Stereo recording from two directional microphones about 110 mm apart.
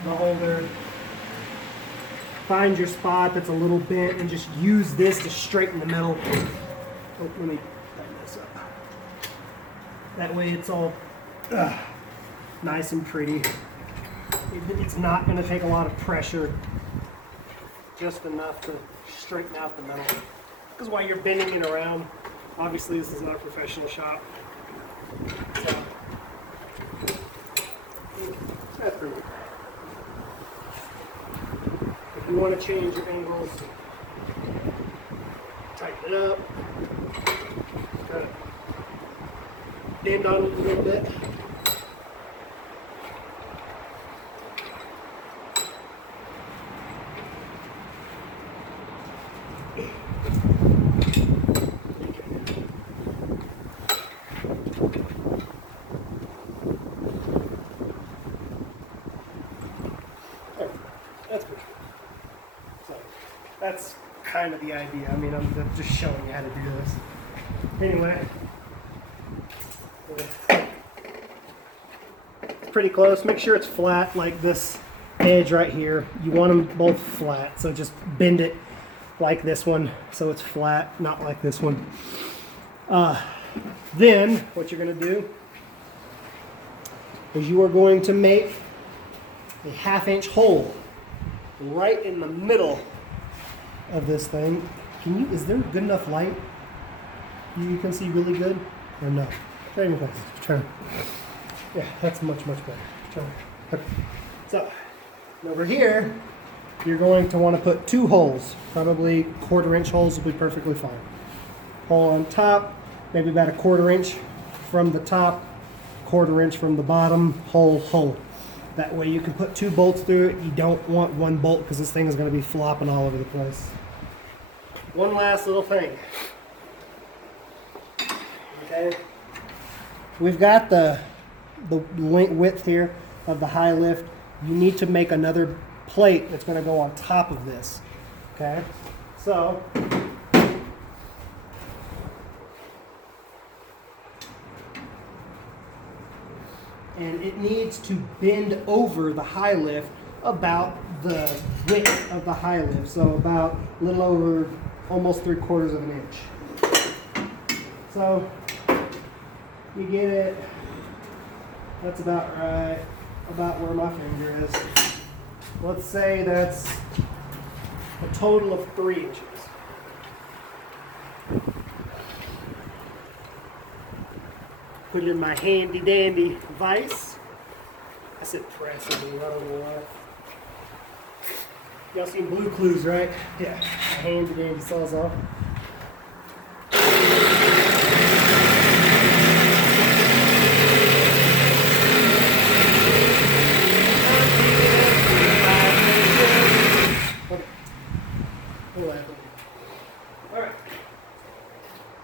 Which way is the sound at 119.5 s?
80° right.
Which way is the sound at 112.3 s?
90° right.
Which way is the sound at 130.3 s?
55° right (ahead or behind).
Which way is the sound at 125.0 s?
65° right (ahead or behind).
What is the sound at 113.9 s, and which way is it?
Speech, 70° right (ahead or behind).